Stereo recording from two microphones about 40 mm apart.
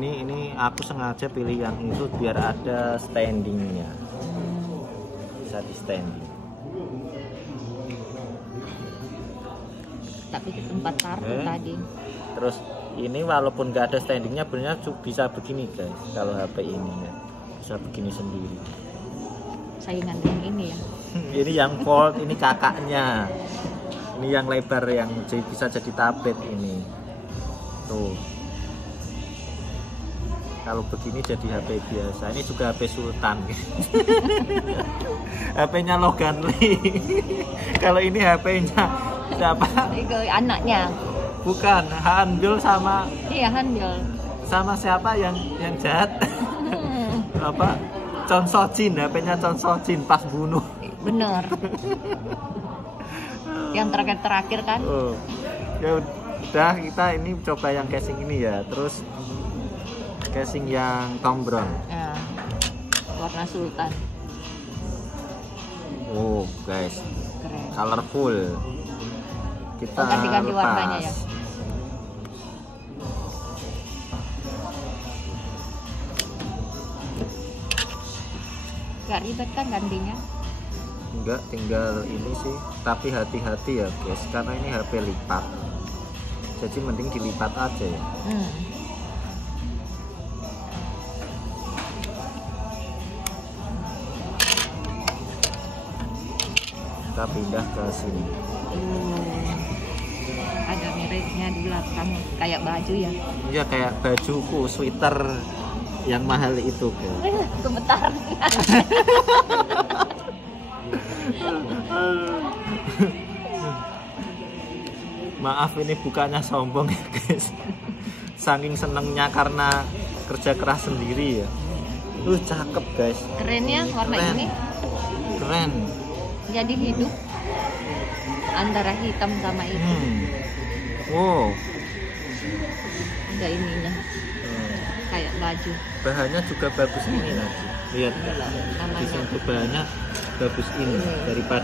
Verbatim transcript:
Ini, ini aku sengaja pilih yang itu biar ada standingnya, bisa di standing. Tapi di tempat taruh eh. tadi. Terus ini walaupun nggak ada standingnya, benar bisa begini guys. Kalau H P ini ya, bisa begini sendiri. Saingan yang ini ya. Ini yang fold, ini kakaknya. Ini yang lebar yang bisa jadi tablet ini. Tuh. Kalau begini jadi H P biasa. Ini juga H P Sultan. H P-nya Logan Lee. Kalau ini H P-nya siapa? Anaknya. Bukan, Hanbil sama. Iya, Hanbil. Sama siapa yang yang jahat? Apa? Chon Sojin, H P-nya Chon Sojin pas bunuh. Bener. Yang terakhir-terakhir kan? Oh. Ya udah, kita ini coba yang casing ini ya. Terus casing yang Tom Brown ya, warna Sultan. Oh guys, keren. Colorful. Kita oh, ganti-ganti warnanya ya. Gak ribet kan gantinya? Enggak, tinggal ini sih. Tapi hati-hati ya guys, karena ini H P lipat. Jadi mending dilipat aja ya. Hmm. Kita pindah ke sini. Hmm, ada mereknya di belakang, kayak baju ya? Iya, kayak bajuku, sweater yang mahal itu kan. Gemetar. Maaf ini bukannya sombong ya guys. Saking senengnya karena kerja keras sendiri ya. Tuh cakep guys. Keren ya warna Keren. ini. Keren. Jadi hidup antara hitam sama itu. Hmm. Wow. Ada ininya. Hmm. Kayak baju. Bahannya juga bagus ini nanti. Lihat. Di sini bahannya bagus ini daripada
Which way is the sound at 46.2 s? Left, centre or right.
Right.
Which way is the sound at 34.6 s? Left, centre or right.
Right.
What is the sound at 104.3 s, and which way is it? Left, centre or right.
Speech, right.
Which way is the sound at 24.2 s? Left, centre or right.
Right.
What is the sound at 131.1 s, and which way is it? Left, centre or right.
Speech, right.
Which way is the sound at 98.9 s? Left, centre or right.
Right.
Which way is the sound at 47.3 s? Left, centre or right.
Right.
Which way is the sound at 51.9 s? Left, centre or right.
Right.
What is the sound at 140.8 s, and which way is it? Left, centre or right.
Speech, right.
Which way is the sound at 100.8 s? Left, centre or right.
Right.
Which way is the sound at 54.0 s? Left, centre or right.
Right.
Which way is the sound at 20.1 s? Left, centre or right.
Right.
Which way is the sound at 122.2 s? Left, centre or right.
Right.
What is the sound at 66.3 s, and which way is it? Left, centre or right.
Speech, right.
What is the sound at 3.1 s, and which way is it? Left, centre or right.
A man's voice, right.